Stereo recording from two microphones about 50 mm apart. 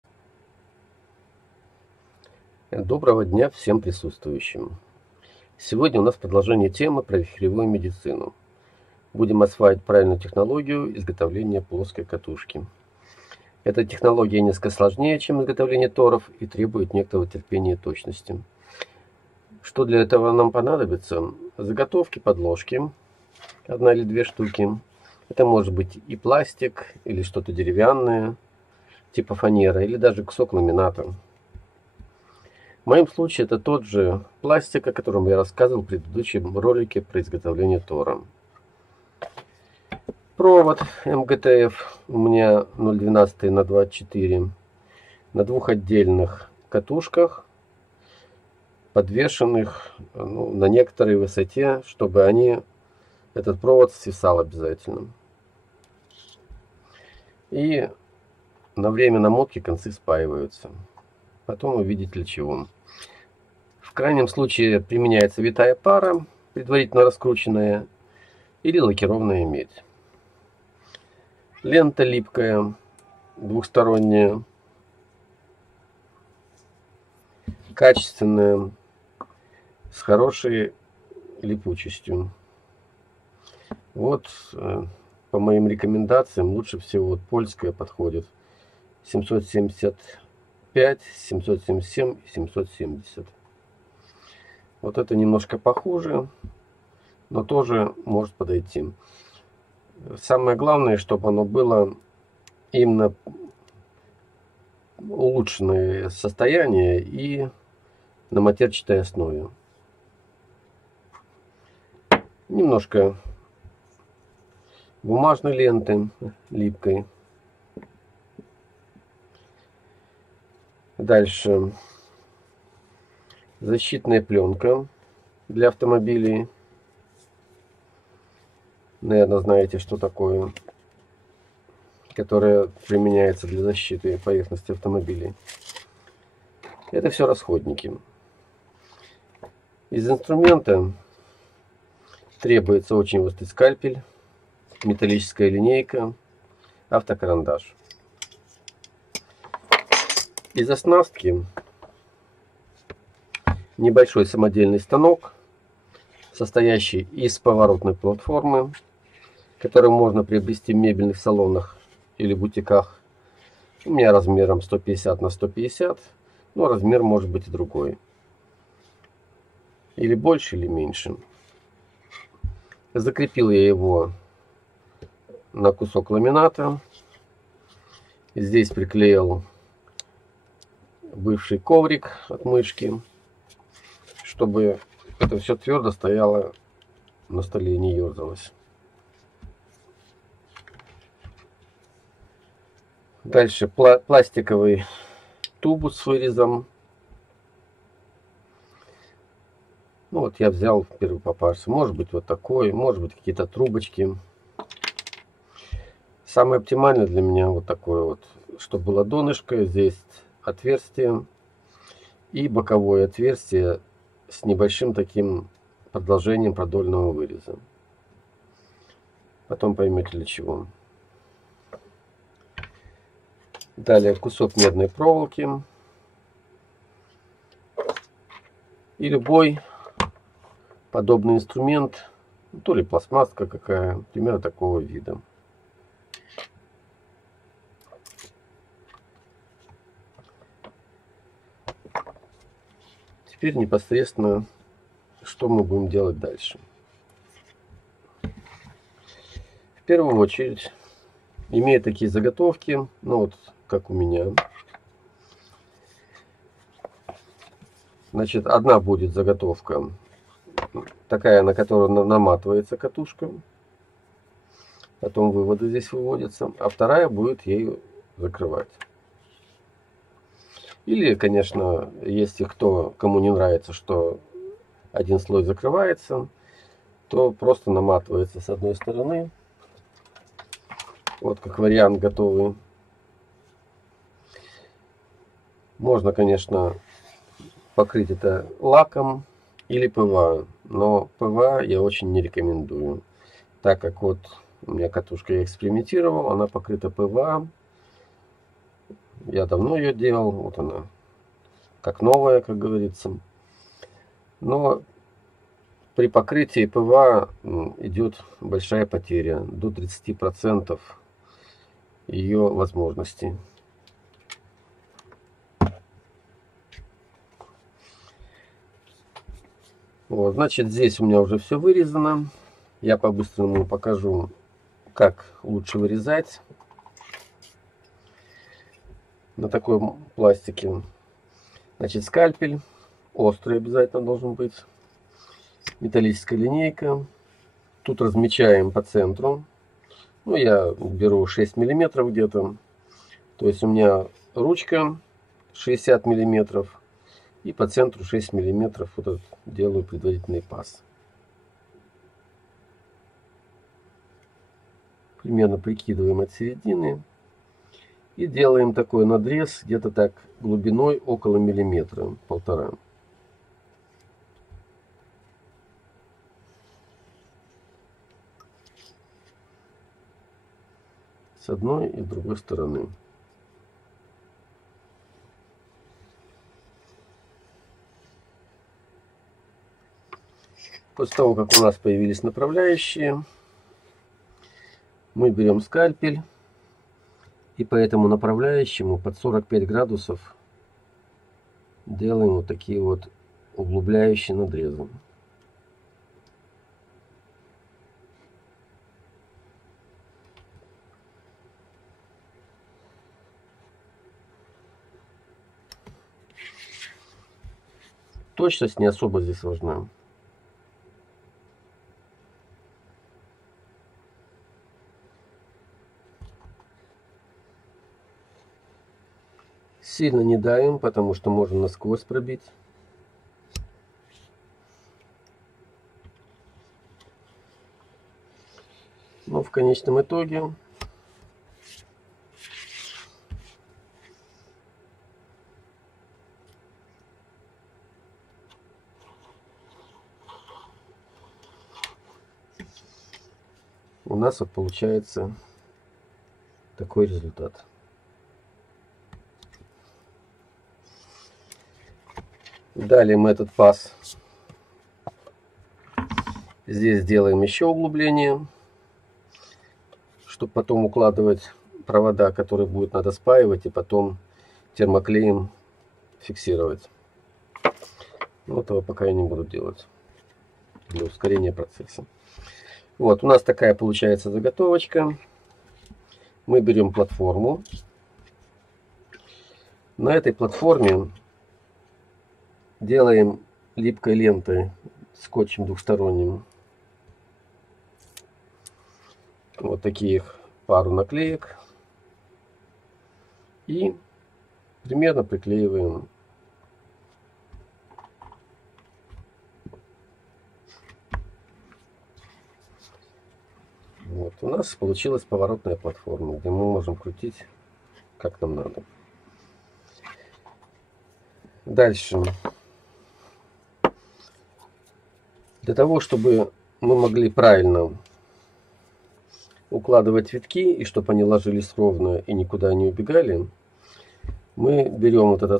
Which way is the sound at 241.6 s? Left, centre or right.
Left.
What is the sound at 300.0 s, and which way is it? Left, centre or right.
Speech, right.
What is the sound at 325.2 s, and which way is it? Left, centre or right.
Speech, centre.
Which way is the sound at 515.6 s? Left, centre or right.
Centre.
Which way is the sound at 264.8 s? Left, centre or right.
Right.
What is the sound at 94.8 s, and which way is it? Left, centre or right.
Speech, right.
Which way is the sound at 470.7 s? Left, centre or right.
Centre.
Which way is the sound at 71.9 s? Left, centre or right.
Right.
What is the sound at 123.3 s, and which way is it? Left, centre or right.
Speech, right.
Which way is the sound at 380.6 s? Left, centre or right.
Centre.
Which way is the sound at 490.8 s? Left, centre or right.
Right.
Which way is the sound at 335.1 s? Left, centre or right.
Centre.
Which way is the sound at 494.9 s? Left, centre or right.
Right.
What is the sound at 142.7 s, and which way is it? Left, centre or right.
Speech, centre.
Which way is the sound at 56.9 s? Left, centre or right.
Centre.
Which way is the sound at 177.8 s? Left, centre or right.
Right.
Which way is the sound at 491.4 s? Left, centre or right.
Centre.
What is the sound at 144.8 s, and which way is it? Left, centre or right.
Speech, right.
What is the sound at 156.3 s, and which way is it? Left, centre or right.
Speech, centre.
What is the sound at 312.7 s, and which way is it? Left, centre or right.
Speech, right.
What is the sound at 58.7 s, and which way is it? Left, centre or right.
Speech, centre.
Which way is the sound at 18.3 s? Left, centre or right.
Right.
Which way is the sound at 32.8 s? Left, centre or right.
Centre.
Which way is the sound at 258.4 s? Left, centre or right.
Centre.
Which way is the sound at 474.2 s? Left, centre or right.
Centre.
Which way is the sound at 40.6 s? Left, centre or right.
Right.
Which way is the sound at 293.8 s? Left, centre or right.
Right.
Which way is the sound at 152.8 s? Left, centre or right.
Right.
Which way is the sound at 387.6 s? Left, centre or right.
Centre.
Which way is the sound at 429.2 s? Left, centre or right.
Centre.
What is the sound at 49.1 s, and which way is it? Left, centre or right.
Speech, centre.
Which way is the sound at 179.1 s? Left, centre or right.
Right.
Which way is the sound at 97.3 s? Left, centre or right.
Right.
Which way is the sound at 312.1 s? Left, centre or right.
Centre.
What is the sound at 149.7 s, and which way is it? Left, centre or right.
Cutlery, left.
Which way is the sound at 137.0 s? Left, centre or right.
Right.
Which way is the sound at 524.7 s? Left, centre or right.
Right.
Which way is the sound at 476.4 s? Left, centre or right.
Right.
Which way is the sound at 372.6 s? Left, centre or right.
Right.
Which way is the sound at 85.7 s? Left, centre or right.
Centre.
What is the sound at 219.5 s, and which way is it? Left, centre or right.
Speech, right.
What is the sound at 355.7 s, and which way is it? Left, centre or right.
Speech, centre.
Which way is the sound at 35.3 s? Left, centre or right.
Centre.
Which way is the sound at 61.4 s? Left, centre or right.
Right.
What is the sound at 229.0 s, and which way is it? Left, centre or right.
Speech, right.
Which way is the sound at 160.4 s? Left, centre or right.
Right.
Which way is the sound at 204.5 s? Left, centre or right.
Centre.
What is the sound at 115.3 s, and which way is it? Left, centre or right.
Speech, right.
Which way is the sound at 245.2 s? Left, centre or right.
Centre.